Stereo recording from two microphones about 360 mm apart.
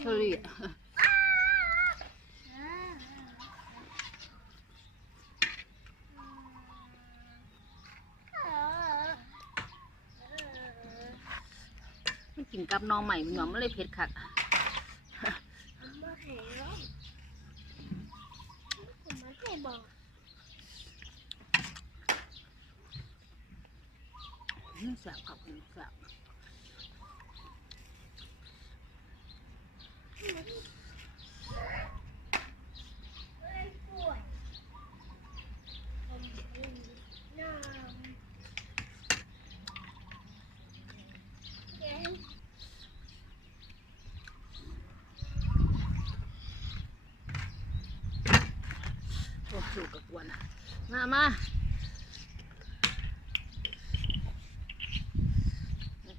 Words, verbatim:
เชอรี่มันกินกับน้องใหม่มันหยอมไม่เลยเผ็ดขัดแสบกับแสบโอ้โหกับกวนมามา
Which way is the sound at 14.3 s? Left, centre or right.
Right.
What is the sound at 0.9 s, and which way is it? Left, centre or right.
Cat, right.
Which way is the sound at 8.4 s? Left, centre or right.
Right.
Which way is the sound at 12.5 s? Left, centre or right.
Centre.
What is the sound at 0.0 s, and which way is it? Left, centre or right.
Speech, centre.